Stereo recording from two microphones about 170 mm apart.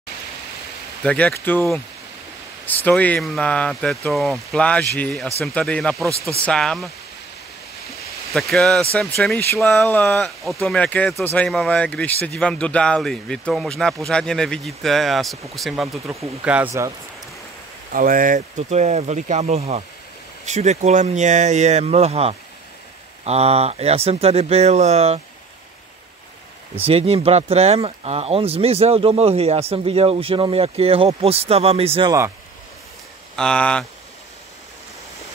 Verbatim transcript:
Tak jak tu stojím na této pláži a jsem tady naprosto sám, tak jsem přemýšlel o tom, jaké je to zajímavé, když se dívám do dály. Vy to možná pořádně nevidíte, já se pokusím vám to trochu ukázat. Ale toto je veliká mlha. Všude kolem mě je mlha. A já jsem tady byl s jedním bratrem a on zmizel do mlhy. Já jsem viděl už jenom, jak jeho postava mizela. A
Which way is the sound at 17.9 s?
55° right (ahead or behind).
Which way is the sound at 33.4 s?
5° left (ahead or behind).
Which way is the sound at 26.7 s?
35° right (ahead or behind).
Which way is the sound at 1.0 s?
10° left (ahead or behind).